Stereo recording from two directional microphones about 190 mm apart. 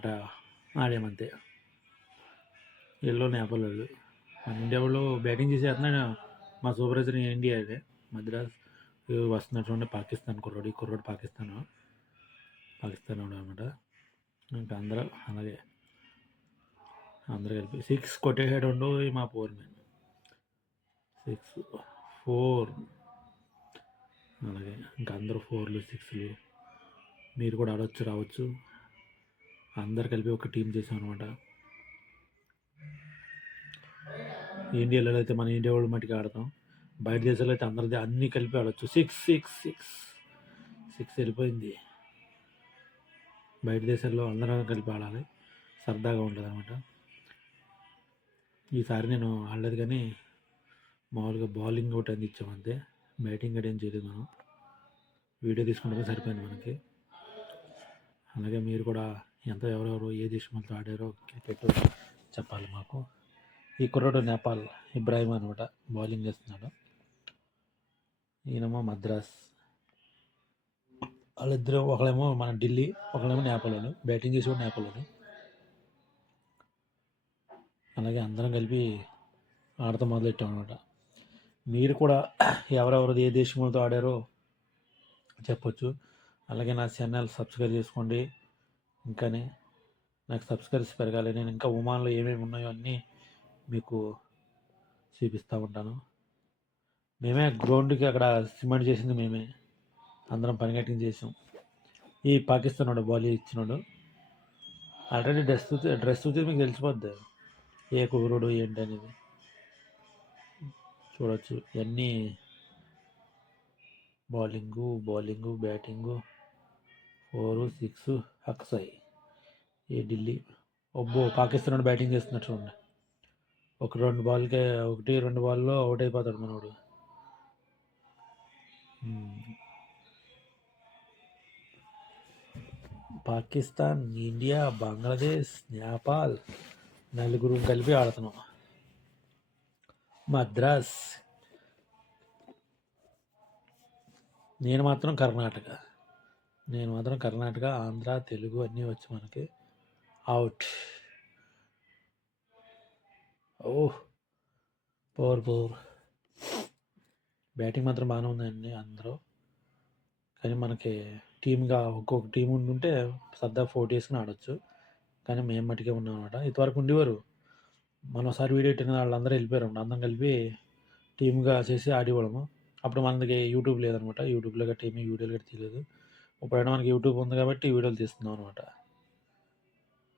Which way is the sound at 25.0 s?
10° left (ahead or behind).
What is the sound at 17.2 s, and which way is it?
Speech, 10° left (ahead or behind).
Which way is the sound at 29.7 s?
5° left (ahead or behind).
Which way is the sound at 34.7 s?
5° left (ahead or behind).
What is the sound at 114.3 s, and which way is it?
Speech, 20° left (ahead or behind).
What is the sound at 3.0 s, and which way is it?
Speech, 10° left (ahead or behind).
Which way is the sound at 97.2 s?
20° left (ahead or behind).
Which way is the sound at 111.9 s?
25° left (ahead or behind).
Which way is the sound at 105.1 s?
25° left (ahead or behind).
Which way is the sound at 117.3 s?
25° left (ahead or behind).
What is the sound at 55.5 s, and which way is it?
Speech, 5° left (ahead or behind).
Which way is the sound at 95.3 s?
20° left (ahead or behind).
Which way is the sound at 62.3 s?
20° left (ahead or behind).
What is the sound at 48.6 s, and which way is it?
Speech, 10° left (ahead or behind).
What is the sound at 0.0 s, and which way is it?
Speech, 10° left (ahead or behind).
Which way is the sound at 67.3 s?
20° left (ahead or behind).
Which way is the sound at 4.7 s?
5° left (ahead or behind).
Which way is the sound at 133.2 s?
20° left (ahead or behind).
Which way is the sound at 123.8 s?
20° left (ahead or behind).